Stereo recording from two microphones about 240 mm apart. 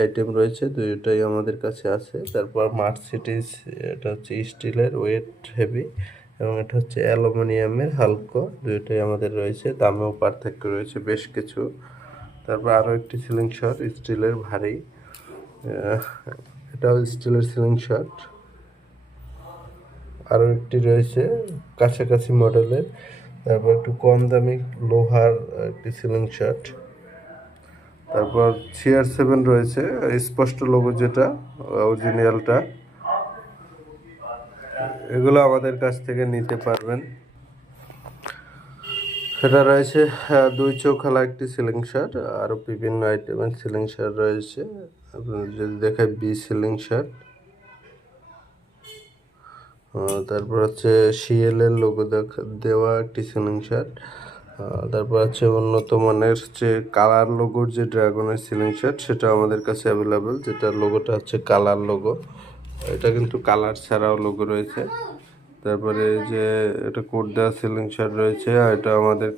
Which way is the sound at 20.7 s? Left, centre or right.
Centre.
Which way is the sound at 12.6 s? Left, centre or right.
Right.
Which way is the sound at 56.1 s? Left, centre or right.
Centre.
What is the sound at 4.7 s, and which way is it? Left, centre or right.
Speech, centre.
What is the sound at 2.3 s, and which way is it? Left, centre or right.
Speech, centre.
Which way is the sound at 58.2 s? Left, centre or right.
Centre.